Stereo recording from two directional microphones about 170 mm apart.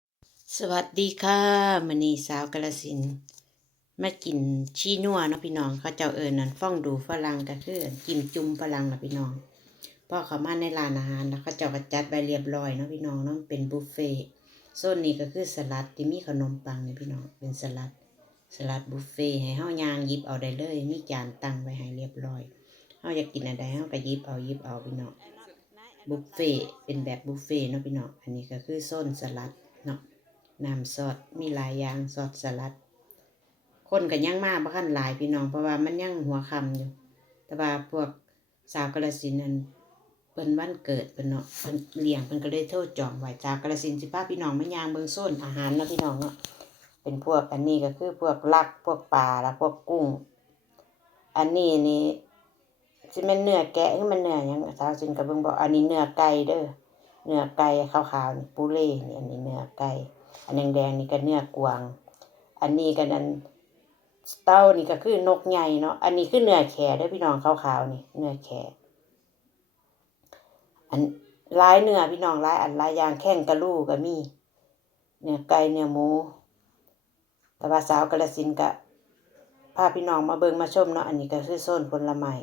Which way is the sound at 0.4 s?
5° left (ahead or behind).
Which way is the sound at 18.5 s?
10° right (ahead or behind).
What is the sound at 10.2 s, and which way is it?
Speech, 20° right (ahead or behind).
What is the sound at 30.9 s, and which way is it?
Speech, 15° right (ahead or behind).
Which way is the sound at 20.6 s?
10° right (ahead or behind).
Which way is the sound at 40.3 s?
15° right (ahead or behind).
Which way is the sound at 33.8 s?
15° right (ahead or behind).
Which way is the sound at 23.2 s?
45° right (ahead or behind).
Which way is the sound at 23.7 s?
15° right (ahead or behind).